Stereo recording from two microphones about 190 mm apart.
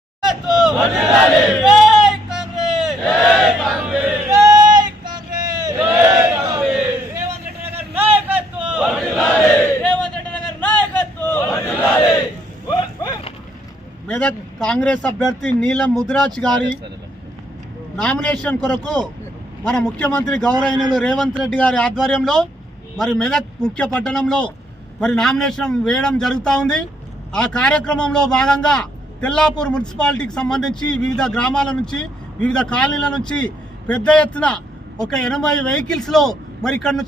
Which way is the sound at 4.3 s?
15° right (ahead or behind).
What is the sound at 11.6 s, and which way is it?
Battle cry, 15° left (ahead or behind).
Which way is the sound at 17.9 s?
5° left (ahead or behind).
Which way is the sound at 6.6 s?
5° right (ahead or behind).